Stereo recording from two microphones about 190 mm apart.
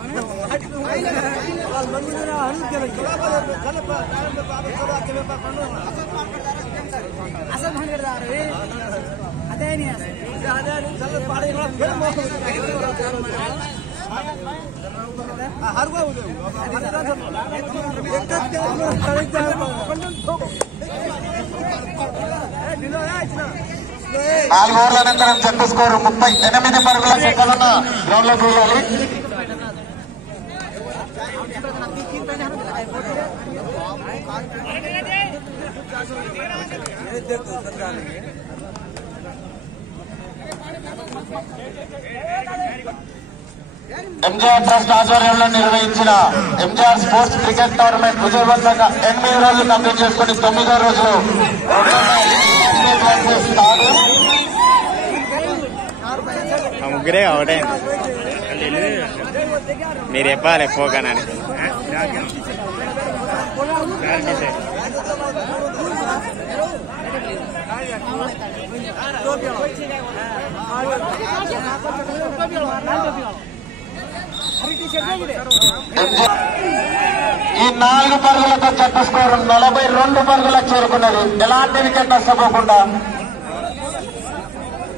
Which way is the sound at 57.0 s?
5° left (ahead or behind).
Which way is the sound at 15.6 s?
40° right (ahead or behind).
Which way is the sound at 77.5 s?
Centre (ahead or behind).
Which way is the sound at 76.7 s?
50° right (ahead or behind).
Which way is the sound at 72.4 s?
25° right (ahead or behind).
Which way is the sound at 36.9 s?
15° left (ahead or behind).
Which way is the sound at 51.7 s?
15° left (ahead or behind).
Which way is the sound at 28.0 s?
45° left (ahead or behind).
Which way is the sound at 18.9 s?
5° right (ahead or behind).